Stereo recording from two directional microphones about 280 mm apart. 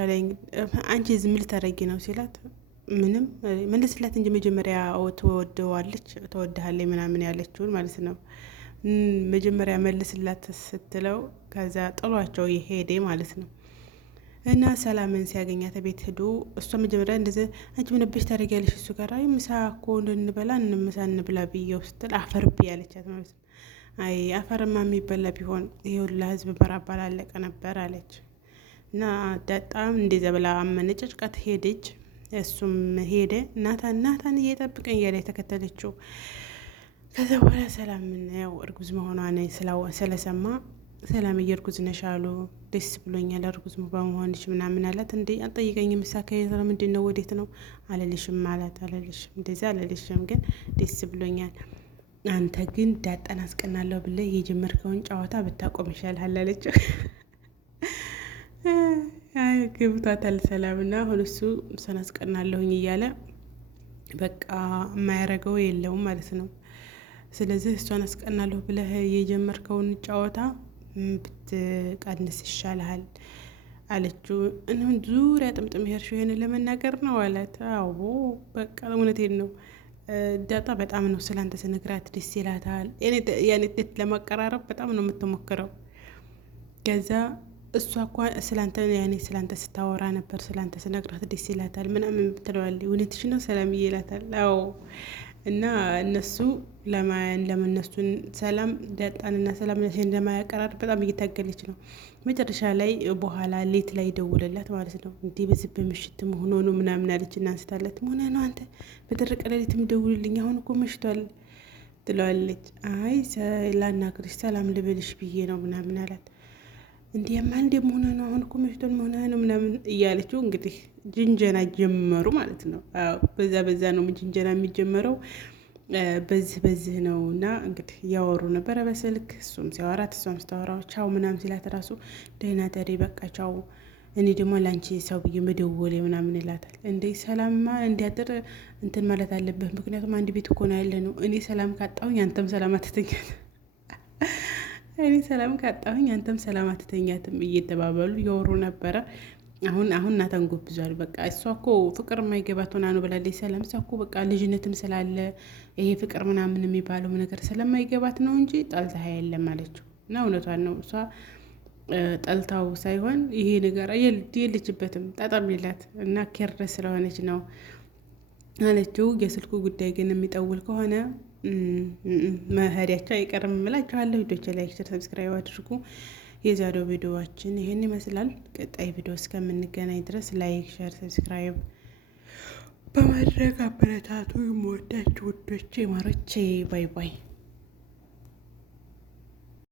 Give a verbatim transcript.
አንቺ ዝም ልታረጊ ነው ሲላት ምንም መለስላት እንጂ መጀመሪያ ትወደዋለች ተወደሃለች ምናምን ያለችውን ማለት ነው። መጀመሪያ መልስላት ስትለው ከዛ ጥሏቸው ይሄደ ማለት ነው። እና ሰላምን ሲያገኛት ቤት ሄዶ እሷ መጀመሪያ እንደዚህ አንቺ ምን ብለሽ ታደርጊያለሽ እሱ ጋር አይ ምሳ እኮ እንበላ እንምሳ እንብላ ብዬው ስትል አፈር ብያለቻት ማለት ነው። አይ አፈርማ የሚበላ ቢሆን ይሄው ለህዝብ በራባል አለቀ ነበር አለች። እና በጣም እንደዛ ብላ አመነጨጭቃት ሄደች። እሱም ሄደ። ናታን ናታን እየጠብቀኝ እያለ የተከተለችው። ከዛ በኋላ ሰላም ያው እርጉዝ መሆኗን ስለሰማ ሰላም እየርጉዝ ነሽ አሉ። ደስ ብሎኛል እርጉዝ በመሆንሽ ምናምን አላት። እንዴ አልጠይቀኝም ምሳከየት ነው ምንድን ነው ወዴት ነው አለልሽም ማለት አለልሽም እንደዛ አለልሽም ግን ደስ ብሎኛል። አንተ ግን ዳጣን አስቀናለሁ ብለህ የጀመርከውን ጨዋታ ብታቆም ይሻልሃል አለችው። አይ ግብታታል ሰላምና አሁን እሱ ሰን አስቀናለሁኝ እያለ በቃ የማያረገው የለውም ማለት ነው። ስለዚህ እሷን አስቀናለሁ ብለህ የጀመርከውን ጨዋታ ብትቀንስ ይሻልሃል አለችው። እንሁን ዙሪያ ጥምጥም ሄርሽው ይሄን ለመናገር ነው አላት። አዎ በቃ እውነቴን ነው። ዳጣ በጣም ነው ስላንተ ስነግራት ደስ ይላታል። ያኔ ለማቀራረብ በጣም ነው የምትሞክረው። ከዛ እሷ እኮ ስላንተ ያኔ ስላንተ ስታወራ ነበር ስላንተ ስነግራት ደስ ይላታል ምናምን ብትለዋለች። እውነትሽ ነው ሰላም ይላታል። አዎ እና እነሱ ለማን ለምንነሱን ሰላም ዳጣንና ሰላም ለሽን ለማያቀራር በጣም እየታገለች ነው። መጨረሻ ላይ በኋላ ሌት ላይ ደውለላት ማለት ነው። እንዴ በዚህ በምሽት ሆኖ ነው ምናምን አለችና አንስታለት ምን ነው አንተ በደረቀ ሌሊት ምደውልልኝ አሁን እኮ መሽቷል ትለዋለች። አይ ላናግርሽ ሰላም ልበልሽ ብዬ ነው ምናምን አላት። እንዴ ማን ደም ሆነ ነው አሁን እኮ መሽቷል ሆነ ነው ምናምን እያለችው እንግዲህ ጅንጀና ጀመሩ ማለት ነው። አዎ በዛ በዛ ነው ጅንጀና የሚጀመረው በዚህ በዚህ ነውና እንግዲህ ያወሩ ነበር በስልክ። እሱም ሲያወራት እሷም ስታወራው ቻው ምናምን ሲላት ራሱ ደህና ተሪ በቃ ቻው እኔ ደግሞ ላንቺ ሰው ብዬ መደወል ምናምን ይላታል። እንዴ ሰላምማ እንዲያጥር እንትን ማለት አለበት ምክንያቱም አንድ ቤት እኮ ነው ያለ ነው። እኔ ሰላም ካጣሁኝ አንተም ሰላም አትተኛት እኔ ሰላም ካጣሁኝ አንተም ሰላም አትተኛትም እየተባባሉ ያወሩ ነበረ። አሁን አሁን ናታን ጎብዟል። በቃ እሷ እኮ ፍቅር የማይገባት ሆና ነው ብላለች ሰላም። እሷ እኮ በቃ ልጅነትም ስላለ ይሄ ፍቅር ምናምን የሚባለው ነገር ስለማይገባት ነው እንጂ ጠልታ አይደለም አለችው። እና እውነቷን ነው። እሷ ጠልታው ሳይሆን ይሄ ነገር የልጅበትም ጣጣም ይላት እና ኬር ስለሆነች ነው አለችው። የስልኩ ጉዳይ ግን የሚጠውል ከሆነ መሄዳቸው አይቀርም እላችኋለሁ። ቪዲዮች ላይክ፣ ሰብስክራይብ አድርጉ። የዛሬው ቪዲዮዋችን ይሄን ይመስላል። ቀጣይ ቪዲዮ እስከምንገናኝ ድረስ ላይክ፣ ሼር፣ ሰብስክራይብ በማድረግ አበረታቱ። የምወዳችሁ ውዶቼ ማሮቼ ባይ ባይ።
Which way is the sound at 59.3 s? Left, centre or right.
Right.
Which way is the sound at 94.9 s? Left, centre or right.
Right.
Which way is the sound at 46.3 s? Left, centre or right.
Right.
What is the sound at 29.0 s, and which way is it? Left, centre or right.
A woman's voice, right.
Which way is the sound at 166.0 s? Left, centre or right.
Right.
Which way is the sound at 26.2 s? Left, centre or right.
Right.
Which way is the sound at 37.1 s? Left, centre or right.
Right.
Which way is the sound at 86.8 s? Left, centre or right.
Right.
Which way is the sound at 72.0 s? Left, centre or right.
Right.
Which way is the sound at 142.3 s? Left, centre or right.
Right.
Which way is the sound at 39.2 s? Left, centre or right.
Right.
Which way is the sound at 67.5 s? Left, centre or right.
Right.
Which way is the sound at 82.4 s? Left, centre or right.
Right.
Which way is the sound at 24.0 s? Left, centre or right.
Right.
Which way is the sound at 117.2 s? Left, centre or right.
Right.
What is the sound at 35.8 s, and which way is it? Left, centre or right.
A woman's voice, right.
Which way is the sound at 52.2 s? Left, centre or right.
Right.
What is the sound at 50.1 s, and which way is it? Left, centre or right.
Speech, right.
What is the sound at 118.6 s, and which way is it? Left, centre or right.
Speech, right.